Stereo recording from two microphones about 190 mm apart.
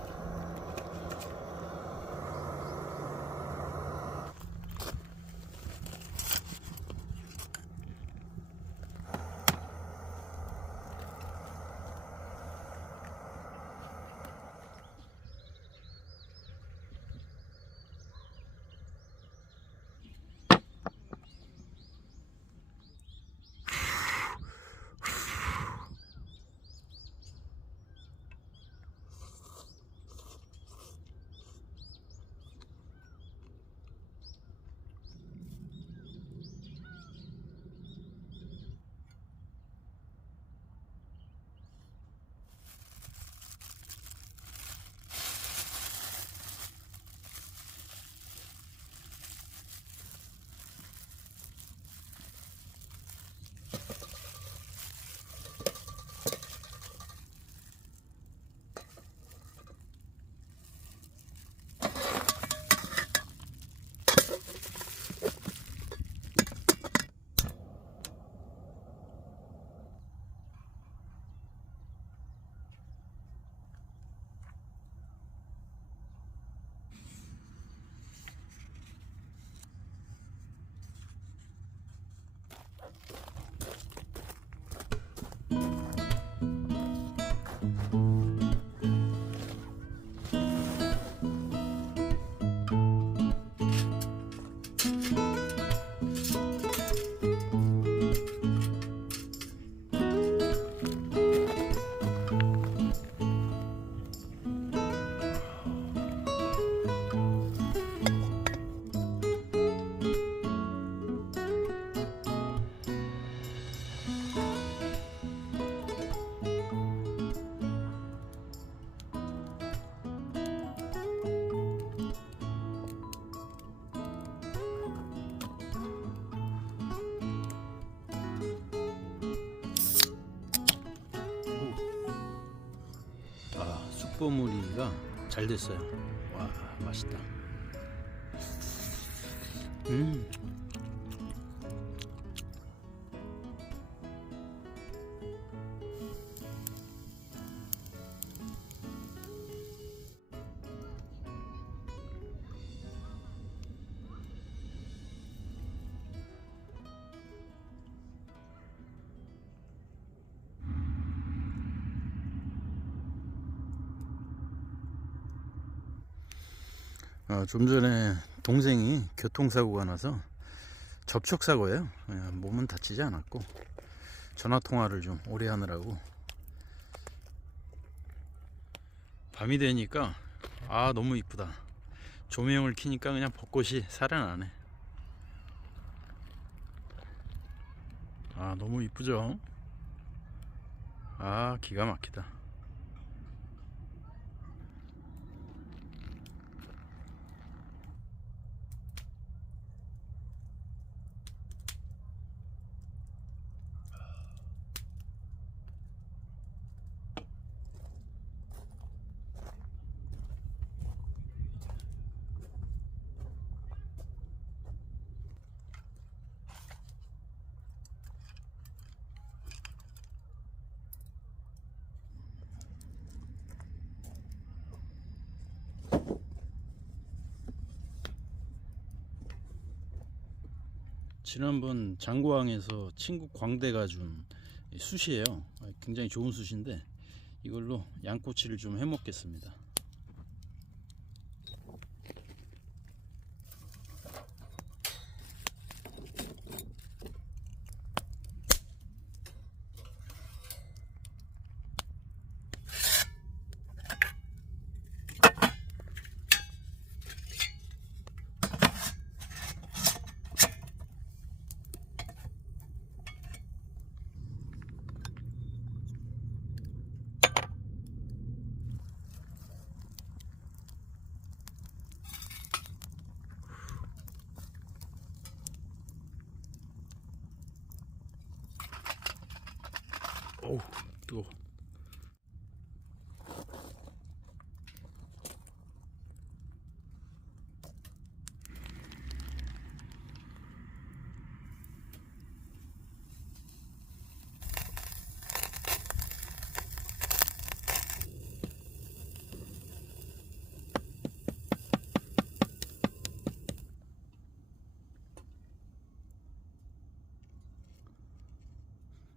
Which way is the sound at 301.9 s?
Centre (ahead or behind).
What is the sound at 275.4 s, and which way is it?
Biting, 10° left (ahead or behind).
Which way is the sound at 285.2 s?
30° left (ahead or behind).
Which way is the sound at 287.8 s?
Centre (ahead or behind).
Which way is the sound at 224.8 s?
55° left (ahead or behind).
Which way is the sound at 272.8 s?
20° left (ahead or behind).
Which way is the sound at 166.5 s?
20° right (ahead or behind).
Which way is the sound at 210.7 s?
10° right (ahead or behind).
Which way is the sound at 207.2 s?
10° left (ahead or behind).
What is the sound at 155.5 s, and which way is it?
Music, centre (ahead or behind).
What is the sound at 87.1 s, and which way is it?
Music, centre (ahead or behind).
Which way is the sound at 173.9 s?
15° right (ahead or behind).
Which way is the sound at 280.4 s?
10° right (ahead or behind).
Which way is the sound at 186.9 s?
5° left (ahead or behind).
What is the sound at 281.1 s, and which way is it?
Speech, 10° right (ahead or behind).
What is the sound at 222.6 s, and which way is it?
Pigeon, 15° left (ahead or behind).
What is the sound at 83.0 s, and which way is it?
Dog, 5° right (ahead or behind).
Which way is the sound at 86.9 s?
25° right (ahead or behind).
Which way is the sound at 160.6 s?
65° right (ahead or behind).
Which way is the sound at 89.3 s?
10° right (ahead or behind).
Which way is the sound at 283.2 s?
25° left (ahead or behind).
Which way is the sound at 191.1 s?
10° right (ahead or behind).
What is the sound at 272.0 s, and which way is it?
Stir, 15° left (ahead or behind).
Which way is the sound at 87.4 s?
20° right (ahead or behind).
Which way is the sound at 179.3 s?
Centre (ahead or behind).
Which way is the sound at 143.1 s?
Centre (ahead or behind).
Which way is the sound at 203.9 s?
5° left (ahead or behind).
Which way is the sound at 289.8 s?
35° right (ahead or behind).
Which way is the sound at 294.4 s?
5° right (ahead or behind).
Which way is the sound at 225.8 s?
20° left (ahead or behind).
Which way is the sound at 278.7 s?
20° right (ahead or behind).